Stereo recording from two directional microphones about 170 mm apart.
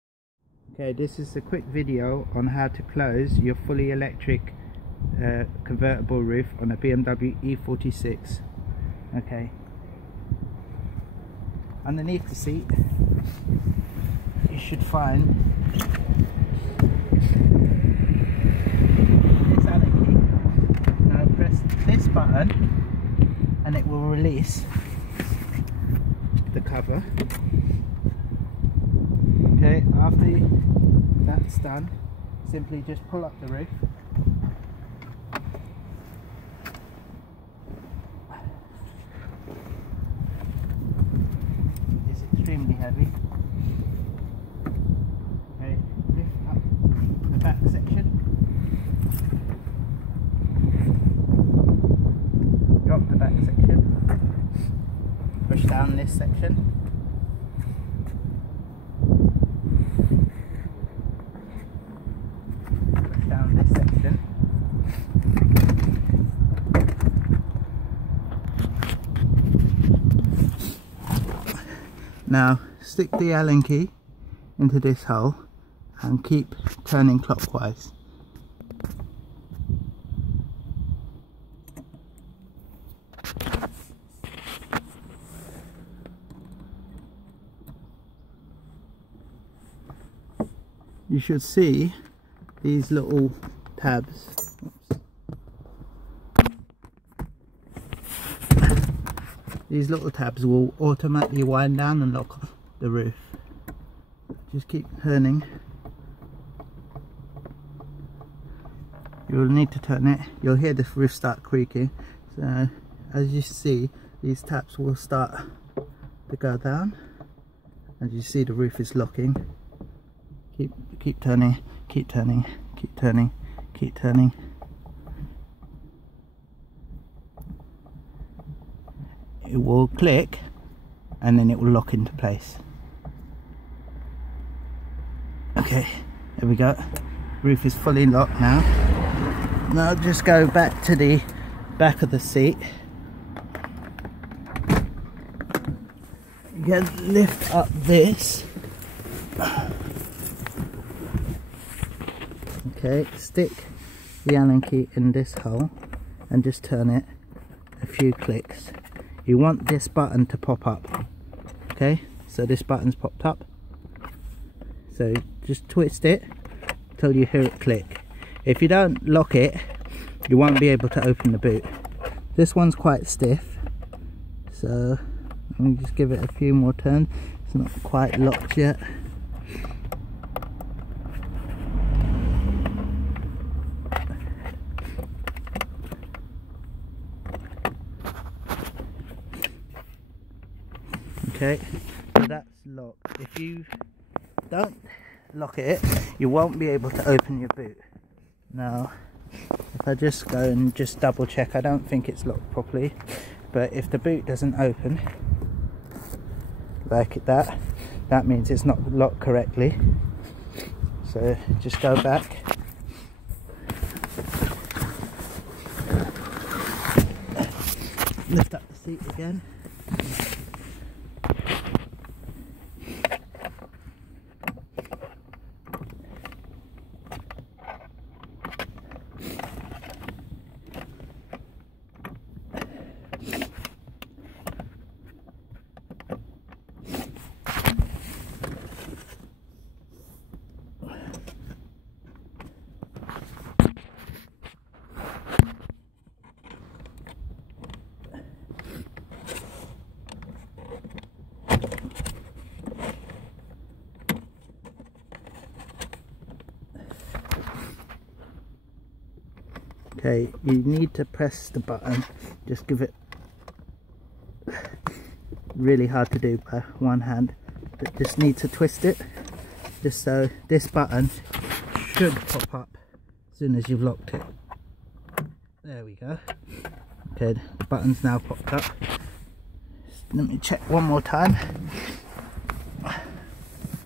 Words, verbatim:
Okay, this is a quick video on how to close your fully electric uh, convertible roof on a B M W E forty-six. Okay, underneath the seat you should find this Allen key. Now press this button and it will release the cover. Okay, after that's done, simply just pull up the roof. It's extremely heavy. Okay, lift up the back section. Drop the back section. Push down this section. Now stick the Allen key into this hole and keep turning clockwise. You should see these little tabs. Oops. These little tabs will automatically wind down and lock the roof. Just keep turning. You will need to turn it. You'll hear the roof start creaking. So as you see, these tabs will start to go down. As you see, the roof is locking. Keep keep turning, keep turning, keep turning, keep turning. It will click and then it will lock into place. Okay, there we go. Roof is fully locked now. Now just go back to the back of the seat. You can lift up this. Okay, stick the Allen key in this hole and just turn it a few clicks. You want this button to pop up. Okay, so this button's popped up. So just twist it until you hear it click. If you don't lock it, you won't be able to open the boot. This one's quite stiff, so let me just give it a few more turns. It's not quite locked yet. Okay, so that's locked. If you don't lock it, you won't be able to open your boot. Now, if I just go and just double check, I don't think it's locked properly, but if the boot doesn't open like that, that means it's not locked correctly. So just go back. Lift up the seat again. Okay, you need to press the button, just give it, really hard to do by one hand, but just need to twist it, just so this button should pop up as soon as you've locked it. There we go. Okay, the button's now popped up. Let me check one more time.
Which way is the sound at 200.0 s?
5° left (ahead or behind).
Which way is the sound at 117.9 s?
20° right (ahead or behind).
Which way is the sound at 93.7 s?
25° right (ahead or behind).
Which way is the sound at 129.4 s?
40° right (ahead or behind).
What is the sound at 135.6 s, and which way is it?
Speech, 30° right (ahead or behind).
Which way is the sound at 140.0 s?
10° right (ahead or behind).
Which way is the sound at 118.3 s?
25° right (ahead or behind).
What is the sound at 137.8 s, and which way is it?
Speech, 20° right (ahead or behind).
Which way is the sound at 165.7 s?
10° right (ahead or behind).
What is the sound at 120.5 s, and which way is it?
Speech, 30° right (ahead or behind).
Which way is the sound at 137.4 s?
40° right (ahead or behind).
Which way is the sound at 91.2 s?
20° right (ahead or behind).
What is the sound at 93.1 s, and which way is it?
Speech, 15° right (ahead or behind).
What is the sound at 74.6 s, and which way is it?
Speech, 25° right (ahead or behind).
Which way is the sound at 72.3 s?
20° right (ahead or behind).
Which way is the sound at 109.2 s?
20° right (ahead or behind).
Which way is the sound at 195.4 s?
Centre (ahead or behind).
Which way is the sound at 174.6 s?
5° right (ahead or behind).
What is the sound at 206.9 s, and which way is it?
Speech, 5° left (ahead or behind).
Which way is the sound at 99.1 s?
20° right (ahead or behind).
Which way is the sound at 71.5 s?
15° right (ahead or behind).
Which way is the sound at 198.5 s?
5° right (ahead or behind).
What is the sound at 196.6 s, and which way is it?
Speech, 15° left (ahead or behind).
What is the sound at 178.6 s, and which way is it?
Speech, centre (ahead or behind).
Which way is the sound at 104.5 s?
20° right (ahead or behind).